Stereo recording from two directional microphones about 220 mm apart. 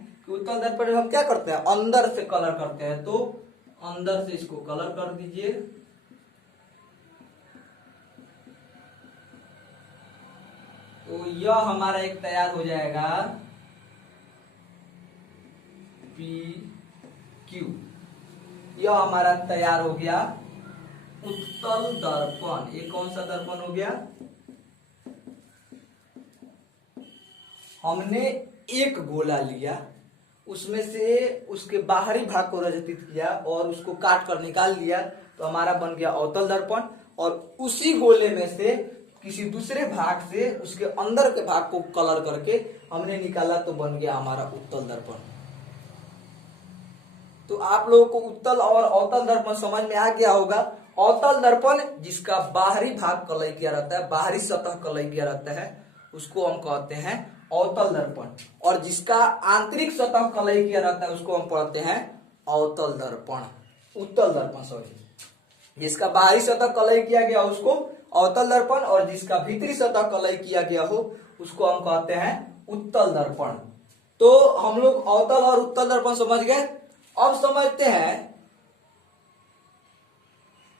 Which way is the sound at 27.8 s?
10° right (ahead or behind).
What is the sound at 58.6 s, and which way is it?
A man's voice, 15° right (ahead or behind).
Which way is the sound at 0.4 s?
5° right (ahead or behind).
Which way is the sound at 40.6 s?
10° right (ahead or behind).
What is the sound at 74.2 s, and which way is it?
A man's voice, 25° right (ahead or behind).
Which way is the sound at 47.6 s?
25° right (ahead or behind).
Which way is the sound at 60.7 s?
10° right (ahead or behind).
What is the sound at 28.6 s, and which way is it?
Speech, 30° right (ahead or behind).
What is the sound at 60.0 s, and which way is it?
Speech, 10° right (ahead or behind).